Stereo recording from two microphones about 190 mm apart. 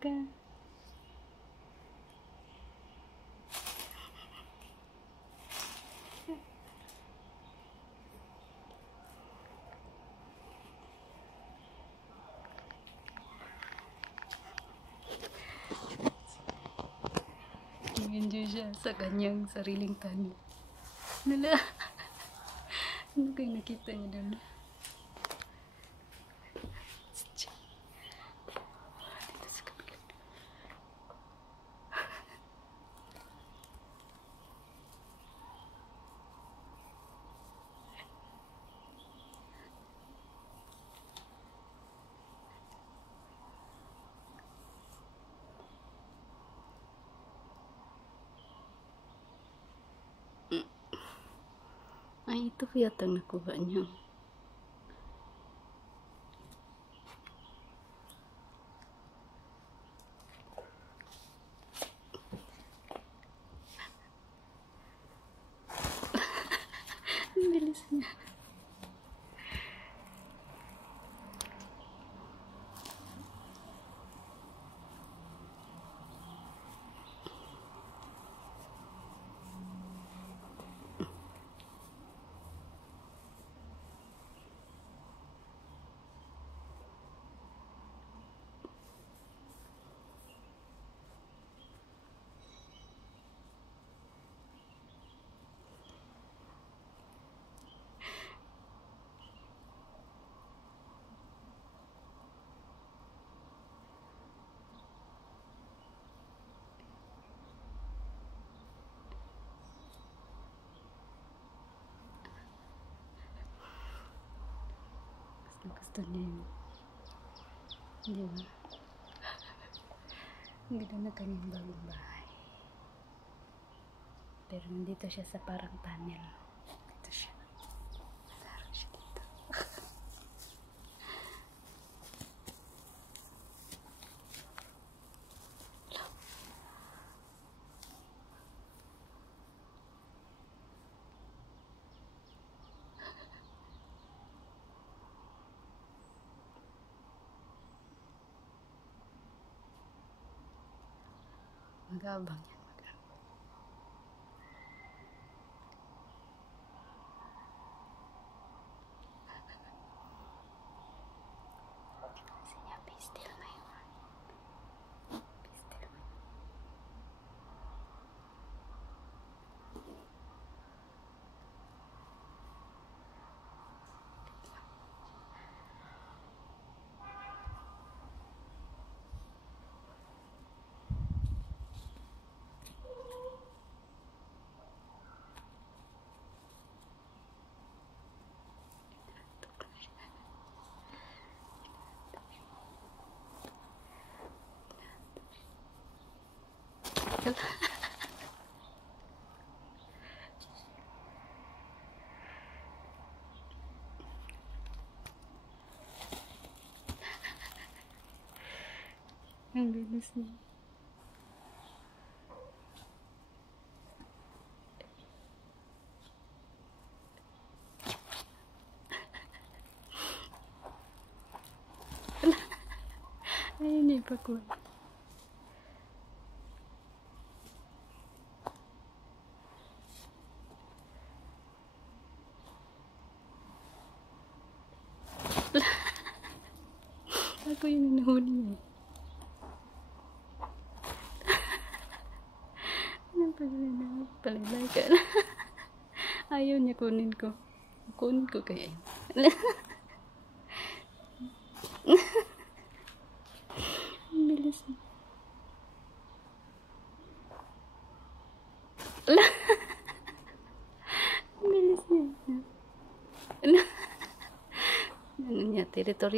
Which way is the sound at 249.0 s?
10° right (ahead or behind).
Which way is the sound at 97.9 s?
5° right (ahead or behind).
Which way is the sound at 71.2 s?
15° right (ahead or behind).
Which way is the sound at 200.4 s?
25° right (ahead or behind).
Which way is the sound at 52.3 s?
5° left (ahead or behind).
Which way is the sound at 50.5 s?
Centre (ahead or behind).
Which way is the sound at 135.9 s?
30° right (ahead or behind).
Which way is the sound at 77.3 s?
30° right (ahead or behind).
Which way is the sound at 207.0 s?
5° right (ahead or behind).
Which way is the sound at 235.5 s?
10° right (ahead or behind).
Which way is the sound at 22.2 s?
5° right (ahead or behind).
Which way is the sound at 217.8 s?
5° left (ahead or behind).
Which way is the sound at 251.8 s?
10° right (ahead or behind).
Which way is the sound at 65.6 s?
10° left (ahead or behind).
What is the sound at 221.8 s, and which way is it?
Dog, 5° left (ahead or behind).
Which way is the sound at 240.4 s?
10° left (ahead or behind).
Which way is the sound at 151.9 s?
15° right (ahead or behind).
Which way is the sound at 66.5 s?
Centre (ahead or behind).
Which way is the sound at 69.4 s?
5° left (ahead or behind).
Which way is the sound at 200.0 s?
5° right (ahead or behind).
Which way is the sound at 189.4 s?
10° left (ahead or behind).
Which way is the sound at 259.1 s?
10° right (ahead or behind).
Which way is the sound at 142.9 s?
20° right (ahead or behind).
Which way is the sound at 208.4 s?
5° right (ahead or behind).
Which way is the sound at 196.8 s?
5° left (ahead or behind).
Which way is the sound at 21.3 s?
5° right (ahead or behind).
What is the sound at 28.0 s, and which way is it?
Whispering, 5° right (ahead or behind).